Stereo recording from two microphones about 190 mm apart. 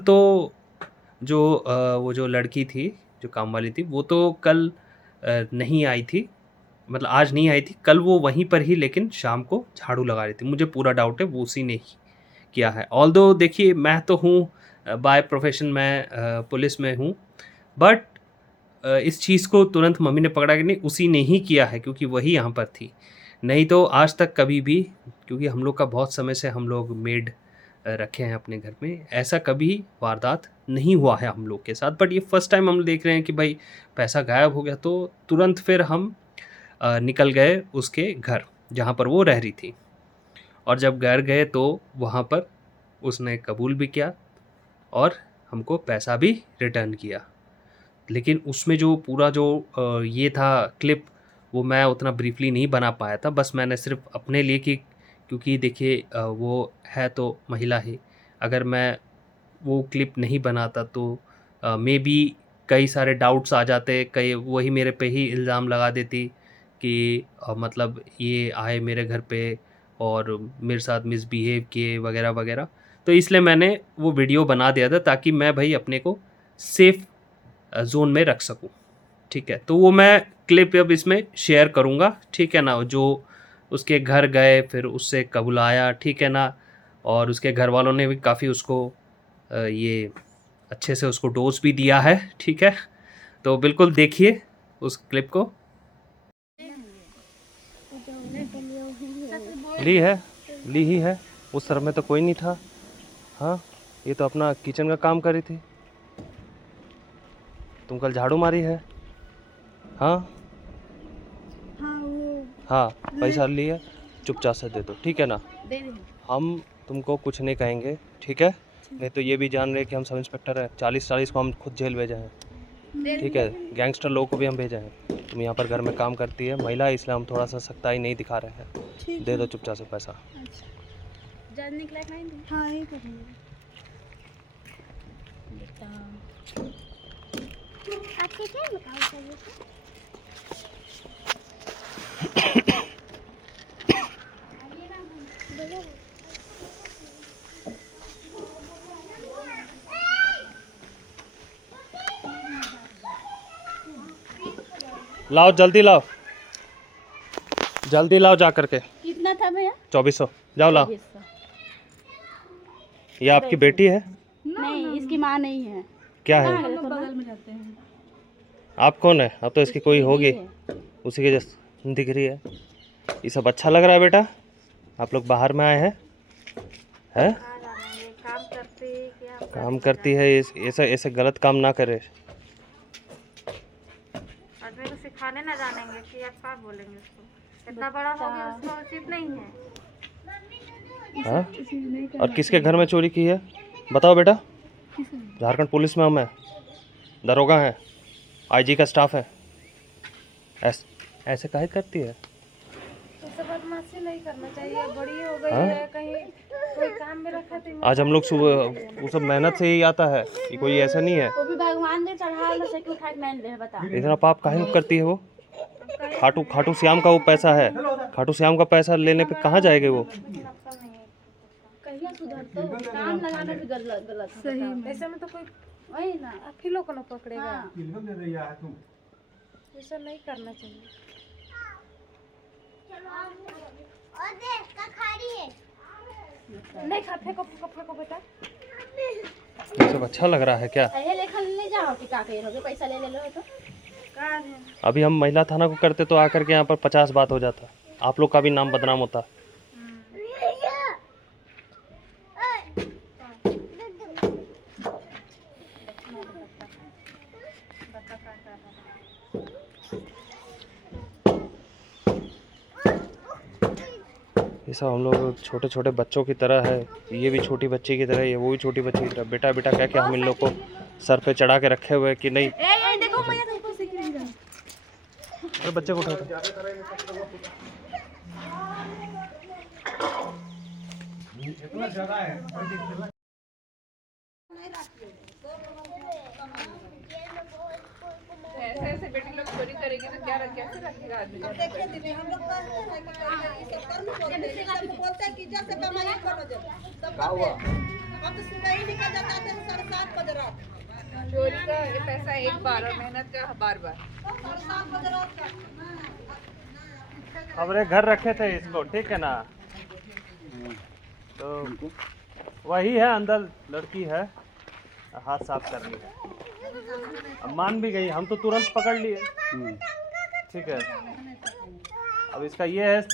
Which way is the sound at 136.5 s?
25° left (ahead or behind).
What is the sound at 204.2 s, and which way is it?
A woman's voice, 5° left (ahead or behind).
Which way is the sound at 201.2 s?
45° left (ahead or behind).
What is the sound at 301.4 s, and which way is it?
Speech, 60° left (ahead or behind).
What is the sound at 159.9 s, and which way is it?
A man's voice, 40° left (ahead or behind).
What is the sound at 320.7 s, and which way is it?
Speech, 10° right (ahead or behind).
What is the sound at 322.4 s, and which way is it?
Speech, 15° right (ahead or behind).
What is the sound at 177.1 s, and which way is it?
Speech, 40° left (ahead or behind).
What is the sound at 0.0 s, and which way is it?
Speech, 5° right (ahead or behind).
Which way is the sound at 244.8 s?
40° left (ahead or behind).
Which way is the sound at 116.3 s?
35° left (ahead or behind).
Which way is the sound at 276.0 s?
25° right (ahead or behind).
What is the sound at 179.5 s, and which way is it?
Speech, 45° left (ahead or behind).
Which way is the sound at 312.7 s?
15° right (ahead or behind).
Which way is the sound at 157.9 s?
20° left (ahead or behind).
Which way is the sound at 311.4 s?
10° right (ahead or behind).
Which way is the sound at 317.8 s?
10° right (ahead or behind).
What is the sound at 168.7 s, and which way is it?
A man's voice, 45° left (ahead or behind).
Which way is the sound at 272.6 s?
20° left (ahead or behind).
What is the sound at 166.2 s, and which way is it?
A man's voice, 40° left (ahead or behind).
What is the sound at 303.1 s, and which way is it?
Speech, 70° right (ahead or behind).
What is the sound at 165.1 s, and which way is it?
A woman's voice, centre (ahead or behind).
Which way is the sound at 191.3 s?
40° left (ahead or behind).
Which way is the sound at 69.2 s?
5° right (ahead or behind).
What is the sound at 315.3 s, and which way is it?
Speech, 15° right (ahead or behind).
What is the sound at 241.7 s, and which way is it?
A woman's voice, 20° right (ahead or behind).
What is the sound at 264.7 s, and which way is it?
Speech, 35° left (ahead or behind).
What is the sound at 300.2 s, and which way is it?
Vehicle, 60° left (ahead or behind).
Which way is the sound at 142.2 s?
40° left (ahead or behind).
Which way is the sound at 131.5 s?
50° left (ahead or behind).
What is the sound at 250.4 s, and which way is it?
Babbling, 5° left (ahead or behind).